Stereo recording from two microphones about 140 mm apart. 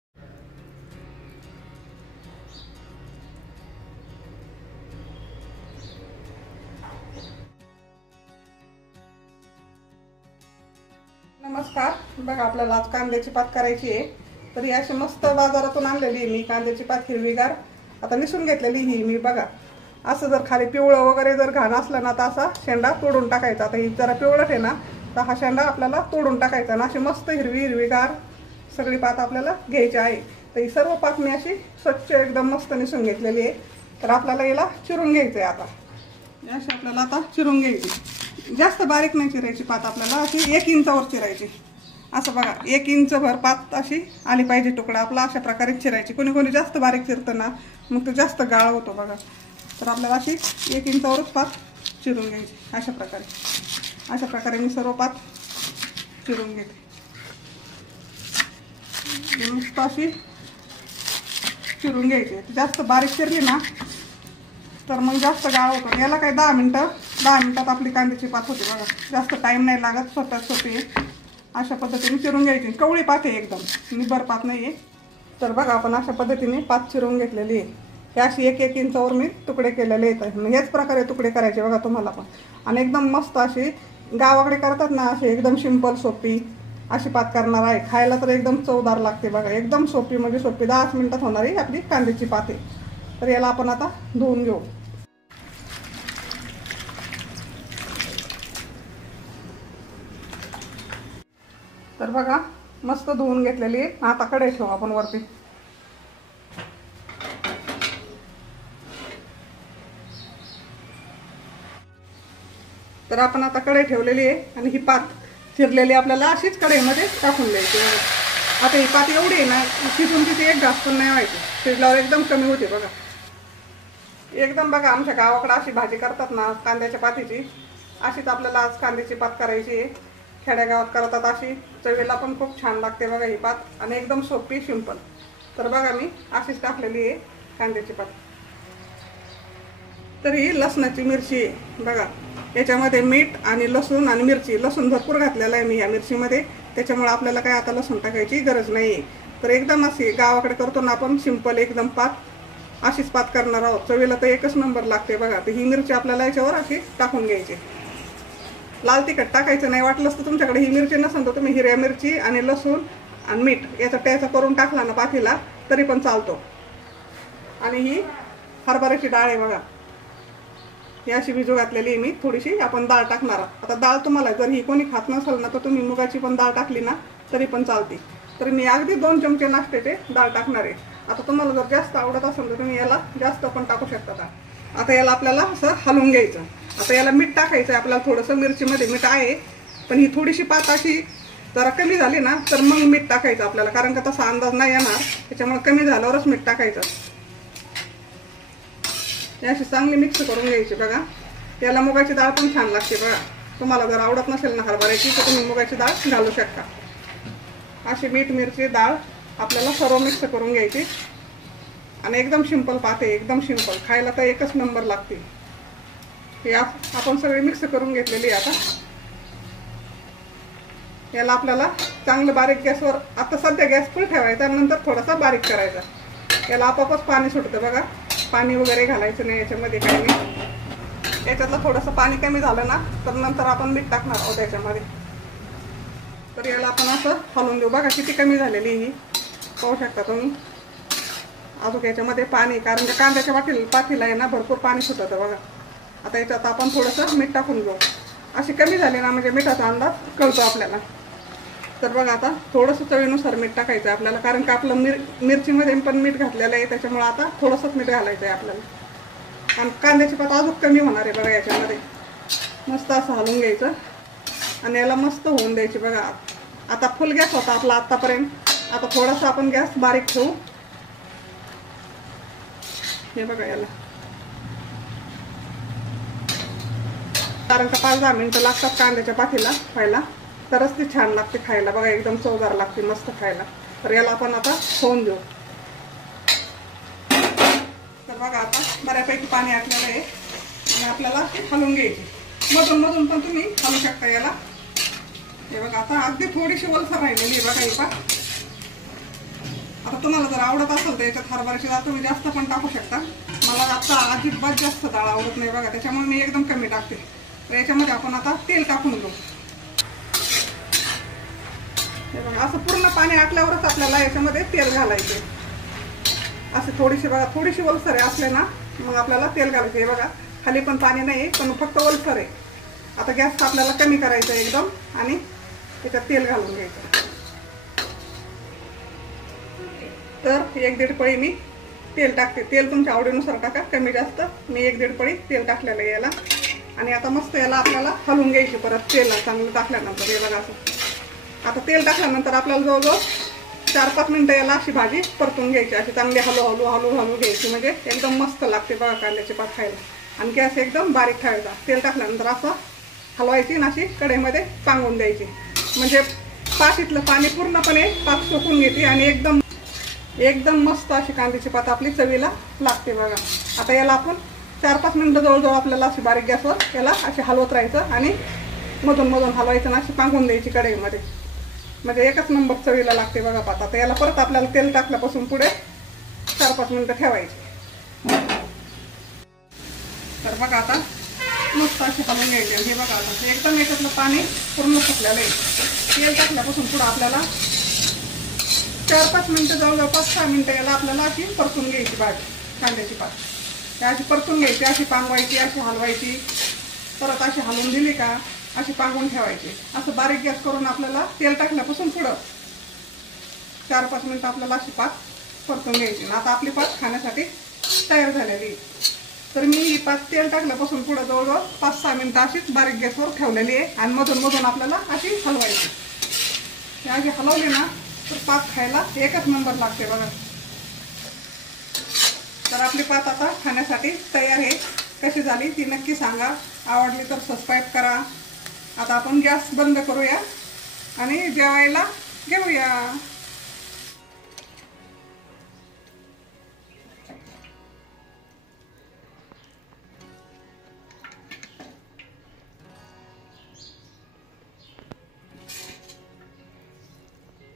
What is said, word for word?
नमस्कार. बघा आपल्याला आज कांद्याची पात करायची आहे. तर ही अशी मस्त बाजारातून आणलेली आहे मी कांद्याची पात, हिरवीगार. आता निसून घेतलेली ही मी. बघा असं जर खाली पिवळं वगैरे जर घाण असलं ना तर असा शेंडा तोडून टाकायचा. आता ही जरा पिवळट आहे ना तर हा शेंडा आपल्याला तोडून टाकायचा ना. अशी मस्त हिरवी हिरवीगार सगळी पात आपल्याला घ्यायची आहे. तर ही सर्व पात मी अशी स्वच्छ एकदम मस्त निसून घेतलेली आहे. तर आपल्याला याला चिरून घ्यायचं आहे. आता अशी आपल्याला आता चिरून घ्यायची. जास्त बारीक नाही चिरायची पात, आपल्याला अशी एक इंचावर चिरायची. असं बघा एक इंच भर पात अशी आली पाहिजे तुकडा आपला. अशा प्रकारे चिरायची. कोणी कोणी जास्त बारीक चिरतं ना मग तो जास्त गाळ होतो बघा. तर आपल्याला अशी एक इंचावरच पात चिरून घ्यायची. अशा प्रकारे अशा प्रकारे मी सर्व पात चिरून घेते. मस्त अशी चिरून घ्यायची. जास्त बारीक चिरली ना तर मग जास्त गाळ होतो. याला काही दहा मिनटं दहा मिनटात आपली कांद्याची पात होते बघा. जास्त टाईम नाही लागत, स्वतः सोपी आहे. अशा पद्धतीने चिरून घ्यायची. कवळी पात आहे एकदम, निबर पात नाही आहे. तर बघा आपण अशा पद्धतीने पात चिरून घेतलेली आहे. हे अशी एक एक इंचावर मी तुकडे केलेले आहेत. हेच प्रकारे तुकडे करायचे बघा तुम्हाला पण. आणि एकदम मस्त अशी गावाकडे करतात ना अशी एकदम सिंपल सोपी अशी पात करणार आहे. खायला तर एकदम चवदार लागते बघा. एकदम सोपी म्हणजे सोपी दहाच मिनिटात होणारी आपली कांद्याची पात आहे. तर याला आपण आता धुवून घेऊ. तर बघा मस्त धुवून घेतलेली आहे. आता कढई ठेवू आपण वरती. तर आपण आता कढई ठेवलेली आहे आणि ही पात चिरलेली आपल्याला अशीच कढईमध्ये टाकून द्यायची. आता ही पात एवढी आहे ना शिजून तिथे एक घास पण नाही व्हायची. शिजल्यावर एकदम कमी होते बघा. एकदम बघा आमच्या गावाकडे अशी भाजी करतात ना कांद्याच्या पातीची, अशीच आपल्याला आज कांद्याची पात करायची आहे. खेड्यागावात करतात अशी. चवीला पण खूप छान लागते बघा ही पात. आणि एकदम सोपी सिंपल. तर बघा मी अशीच टाकलेली आहे कांद्याची पात. तर ही लसणाची मिरची आहे बघा. याच्यामध्ये मीठ आणि लसूण आणि मिरची, लसूण भरपूर घातलेला आहे मी या मिरचीमध्ये. त्याच्यामुळे आपल्याला काय आता लसूण टाकायची गरज नाही आहे. तर एकदम अशी गावाकडे करतो ना आपण सिंपल एकदम पात, अशीच पात करणार आहोत. चवीला तर एकच नंबर लागते बघा. तर ही मिरची आपल्याला याच्यावर अशी टाकून घ्यायची. लाल तिखट टाकायचं नाही. वाटलंच तर तुमच्याकडे ही मिरची नसेल तर तुम्ही हिरव्या मिरची आणि लसूण आणि मीठ याचा टॅचा करून टाकला ना पातीला तरी पण चालतो. आणि ही हरभऱ्याची डाळ आहे बघा. ही अशी भिजू घातलेली आहे मी. थोडीशी आपण डाळ टाकणार. आता डाळ तुम्हाला जर ही कोणी खात नसेल ना तर तुम्ही मुगाची पण डाळ टाकली ना तरी पण चालते. तर मी अगदी दोन चमचे नाश्त्याचे डाळ टाकणार आहे. आता तुम्हाला जर जास्त आवडत असेल तर तुम्ही याला जास्त पण टाकू शकता. आता याला आपल्याला असं हलवून घ्यायचं. आता याला मीठ टाकायचं आहे आपल्याला. थोडंसं मिरचीमध्ये मीठ आहे पण ही थोडीशी पात अशी जरा कमी झाली ना तर मग मीठ टाकायचं आपल्याला. कारण का तसा अंदाज नाही येणार, त्याच्यामुळे कमी झाल्यावरच मीठ टाकायचं. याशी चांगली मिक्स करून घ्यायची बघा. याला मुगाची डाळ पण छान लागते बघा. तुम्हाला जर आवडत नसेल ना हरभऱ्याची तर तुम्ही मुगाची डाळ घालू शकता. अशी मीठ मिरची डाळ आपल्याला सर्व मिक्स करून घ्यायची. आणि एकदम सिंपल पात आहे, एकदम सिंपल. खायला तर एकच नंबर लागते. हे आपण सगळी मिक्स करून घेतलेली आहे. आता याला आपल्याला चांगलं बारीक गॅसवर, आता सध्या गॅस फुल ठेवायचा, नंतर थोडासा बारीक करायचा. याला आपोआपच पाणी सुटतं बघा. पाणी वगैरे घालायचं नाही याच्यामध्ये काही नाही. याच्यातलं थोडंसं पाणी कमी झालं ना तर नंतर आपण मीठ टाकणार आहोत याच्यामध्ये. तर याला आपण असं हलवून देऊ. बघा किती कमी झालेली ही, पाहू शकता तुम्ही. अजून याच्यामध्ये पाणी, कारण त्या कांद्याच्या वाटीला पाठीला आहे ना भरपूर पाणी सुटतं बघा. आता याच्यात आपण थोडंसं मीठ टाकून घेऊ. अशी कमी झाली ना म्हणजे मिठाचा अंदाज कळतो आपल्याला. तर बघा आता थोडंसं चवीनुसार मीठ टाकायचं आहे आपल्याला, कारण का आपलं मिर मिरचीमध्ये पण मीठ घातलेलं आहे त्याच्यामुळे आता थोडंसंच मीठ घालायचं आहे आपल्याला. आणि कांद्याची पात अजून कमी होणार आहे बघा याच्यामध्ये. मस्त असं हलवून घ्यायचं आणि याला मस्त होऊन द्यायची बघा. आता फुल गॅस होता आपला आत्तापर्यंत. आता थोडासा आपण गॅस बारीक ठेवू. हे बघा याला, कारण का पाच दहा मिनिटं लागतात कांद्याच्या पातीला व्हायला, तरच ती छान लागते खायला बघा. एकदम चवदार लागते मस्त खायला. तर याला आपण आता होऊन देऊ. तर बघा आता बऱ्यापैकी पाणी आटलेलं आहे आणि आपल्याला हलवून घ्यायची. मधून मधून पण तुम्ही हलवू शकता याला. हे बघा आता अगदी थोडीशी ओलसर राहिलेली आहे बघा ही पा. आता तुम्हाला जर आवडत असेल तर याच्यात हरभऱ्याची डाळ तुम्ही जास्त पण टाकू शकता. मला आता अजिबात जास्त डाळ आवडत नाही बघा, त्याच्यामुळे मी एकदम कमी टाकते. तर याच्यामध्ये आपण आता तेल टाकून घेऊ. हे बघा असं पूर्ण पाणी आटल्यावरच आपल्याला याच्यामध्ये तेल घालायचे. असे थोडीशी बघा, थोडीशी ओलसर आहे असले ना मग आपल्याला तेल घालायचे. हे बघा खाली पण पाणी नाही पण फक्त ओलसर आहे. आता गॅस आपल्याला कमी करायचा एकदम आणि त्याच्यात तेल घालून घ्यायचं. तर एक दीड पळी मी तेल टाकते. तेल तुमच्या आवडीनुसार टाका, कमी जास्त. मी एक दीड पळी तेल टाकलेलं आहे याला. आणि आता मस्त याला आपल्याला हलवून घ्यायची परत तेल चांगलं टाकल्यानंतर. हे बघा असं आता तेल टाकल्यानंतर आपल्याला जवळजवळ चार पाच मिनटं याला अशी भाजी परतून घ्यायची. अशी चांगली हलू हलू हलू हलू घ्यायची म्हणजे एकदम मस्त लागते बघा कांद्याची पात खायला. आणि गॅस एकदम बारीक ठेवायचा. तेल टाकल्यानंतर असं हलवायची आणि अशी कढईमध्ये पांगून द्यायची म्हणजे पातीतलं पाणी पूर्णपणे पात सोकून घेते आणि एकदम एकदम मस्त अशी कांद्याची पात आपली चवीला लागते बघा. आता याला आपण चार पाच मिनटं जवळजवळ आपल्याला अशी बारीक गॅसवर याला असे हलवत राहायचं आणि मधून मधून हलवायचं आणि अशी पांगून द्यायची कढईमध्ये म्हणजे एकच नंबर चवीला लागते बघा पात. आता याला परत आपल्याला तेल टाकल्यापासून पुढे चार पाच मिनटं ठेवायची. तर बघा आता मस्त अशी हलवून घ्यायची. हे बघा आता एकदम याच्यातलं पाणी पूर्ण सुटलेलं आहे. तेल टाकल्यापासून पुढे आपल्याला चार पाच मिनटं जवळजवळ पाच सहा मिनटं याला आपल्याला अशी परतून घ्यायची भाजी कांद्याची पात. अशी परतून घ्यायची, अशी पांगवायची, अशी हलवायची, परत अशी हलवून दिली का अशी पांगवून ठेवायची. असं बारीक गॅस करून आपल्याला तेल टाकल्यापासून पुढं चार पाच मिनटं आपल्याला अशी पात परतून घ्यायची. आता आपली पात खाण्यासाठी तयार झालेली. तर मी ही पात तेल टाकल्यापासून पुढं जवळजवळ पाच सहा मिनटं अशीच बारीक गॅसवर ठेवलेली आहे आणि मधून मधून आपल्याला अशी हलवायची. अशी हलवली ना तर पात खायला एकच नंबर लागते बघा. तर आपली पात आता खाण्यासाठी तयार आहे. कशी झाली ती नक्की सांगा. आवडली तर सबस्क्राईब करा. आता आपण गॅस बंद करूया आणि जेवायला घेऊया.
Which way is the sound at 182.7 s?
75° right (ahead or behind).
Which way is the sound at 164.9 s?
65° right (ahead or behind).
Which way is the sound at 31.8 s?
25° left (ahead or behind).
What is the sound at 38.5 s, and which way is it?
Speech, 45° left (ahead or behind).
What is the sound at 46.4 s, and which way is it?
Speech, 55° left (ahead or behind).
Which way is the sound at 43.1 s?
50° left (ahead or behind).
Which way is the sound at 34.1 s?
5° left (ahead or behind).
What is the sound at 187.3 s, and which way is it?
A woman's voice, 90° right.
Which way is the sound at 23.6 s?
20° left (ahead or behind).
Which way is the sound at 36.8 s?
40° left (ahead or behind).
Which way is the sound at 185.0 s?
80° right.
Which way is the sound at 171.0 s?
90° right.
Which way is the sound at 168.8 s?
70° right (ahead or behind).